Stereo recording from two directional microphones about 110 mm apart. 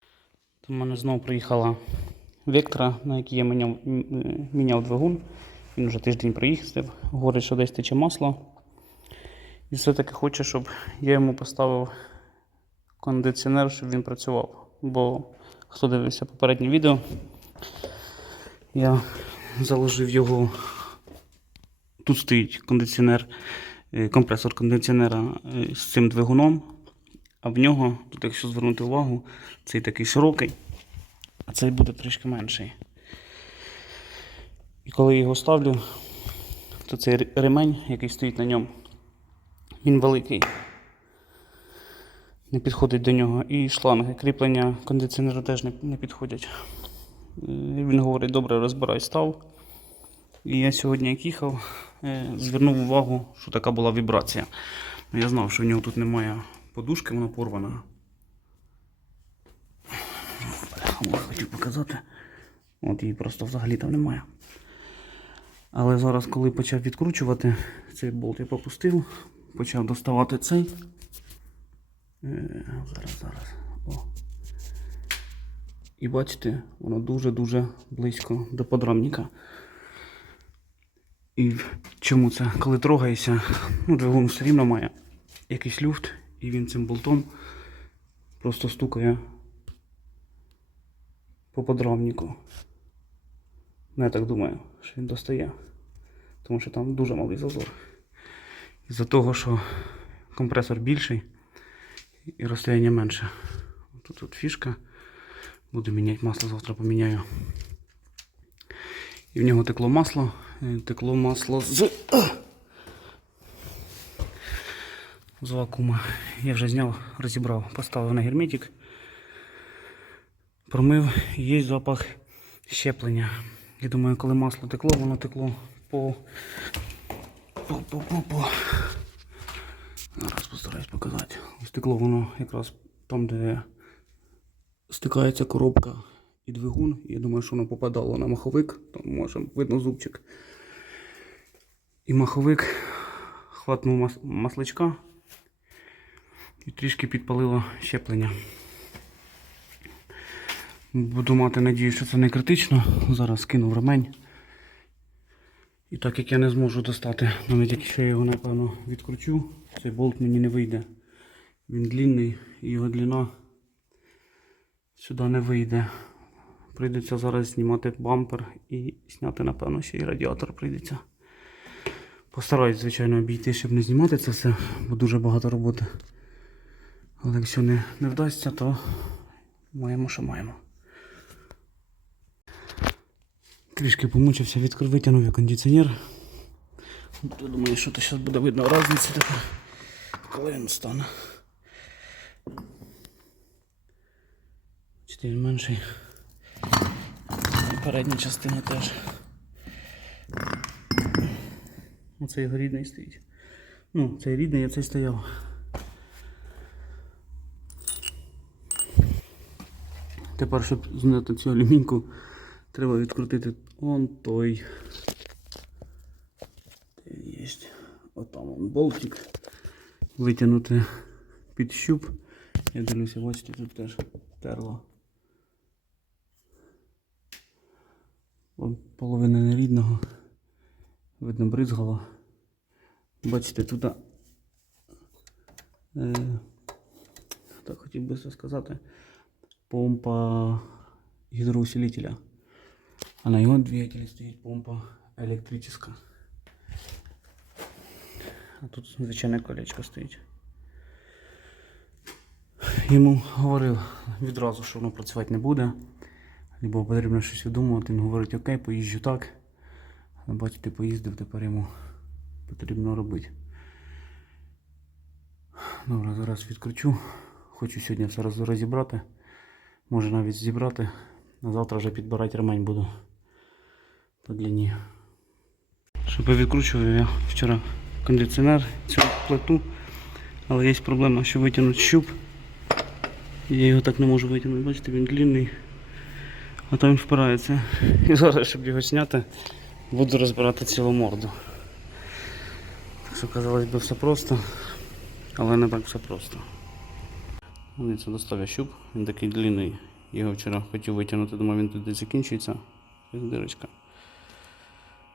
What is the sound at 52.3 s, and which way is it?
Speech, 15° right (ahead or behind).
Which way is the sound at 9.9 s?
45° right (ahead or behind).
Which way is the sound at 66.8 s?
35° right (ahead or behind).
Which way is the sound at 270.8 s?
35° right (ahead or behind).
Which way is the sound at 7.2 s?
55° right (ahead or behind).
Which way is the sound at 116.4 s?
10° right (ahead or behind).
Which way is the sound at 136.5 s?
50° right (ahead or behind).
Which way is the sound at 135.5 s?
65° right (ahead or behind).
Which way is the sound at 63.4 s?
25° right (ahead or behind).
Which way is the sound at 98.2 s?
10° left (ahead or behind).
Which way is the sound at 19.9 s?
60° right (ahead or behind).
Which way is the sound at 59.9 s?
15° right (ahead or behind).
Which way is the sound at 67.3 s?
10° right (ahead or behind).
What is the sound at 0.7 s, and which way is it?
Speech, 20° right (ahead or behind).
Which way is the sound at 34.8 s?
65° right (ahead or behind).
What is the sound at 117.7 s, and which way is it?
Speech, 25° right (ahead or behind).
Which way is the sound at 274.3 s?
40° right (ahead or behind).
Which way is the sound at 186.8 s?
90° right.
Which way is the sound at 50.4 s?
25° right (ahead or behind).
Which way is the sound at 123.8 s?
25° right (ahead or behind).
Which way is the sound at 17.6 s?
50° right (ahead or behind).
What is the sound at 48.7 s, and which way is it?
Speech, 30° right (ahead or behind).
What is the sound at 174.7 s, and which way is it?
Speech, 5° right (ahead or behind).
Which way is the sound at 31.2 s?
75° right (ahead or behind).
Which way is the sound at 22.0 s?
35° right (ahead or behind).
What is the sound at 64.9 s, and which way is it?
Gasp, 70° right (ahead or behind).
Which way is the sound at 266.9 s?
25° right (ahead or behind).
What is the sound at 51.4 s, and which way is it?
Speech, 25° left (ahead or behind).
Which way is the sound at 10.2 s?
25° right (ahead or behind).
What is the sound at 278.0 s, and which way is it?
Speech, 15° right (ahead or behind).